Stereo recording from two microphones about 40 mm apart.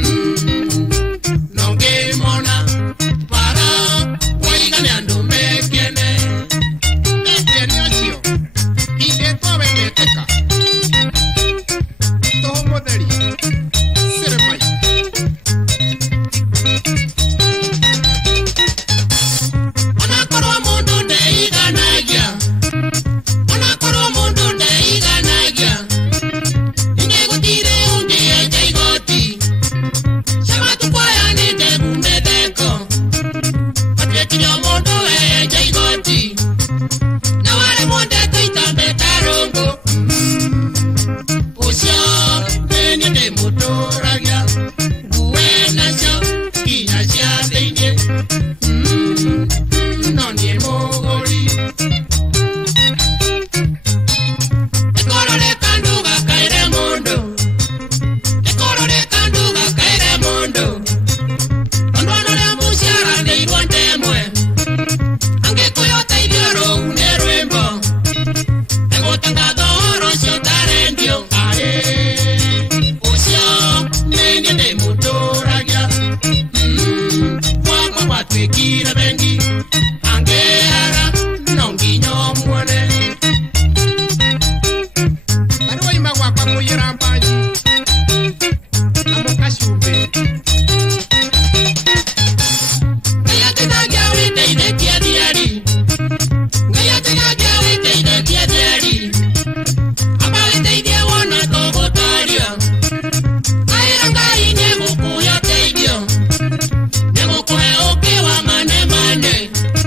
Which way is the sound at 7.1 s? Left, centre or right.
Centre.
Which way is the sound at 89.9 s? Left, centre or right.
Left.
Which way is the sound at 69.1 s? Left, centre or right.
Centre.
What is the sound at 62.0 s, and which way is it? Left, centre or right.
Music, left.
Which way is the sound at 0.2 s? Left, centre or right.
Centre.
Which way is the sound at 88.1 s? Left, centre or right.
Left.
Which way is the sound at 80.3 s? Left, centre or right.
Centre.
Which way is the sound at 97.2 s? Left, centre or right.
Centre.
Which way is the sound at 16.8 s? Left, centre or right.
Centre.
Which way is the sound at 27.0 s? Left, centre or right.
Centre.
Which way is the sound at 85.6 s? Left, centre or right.
Left.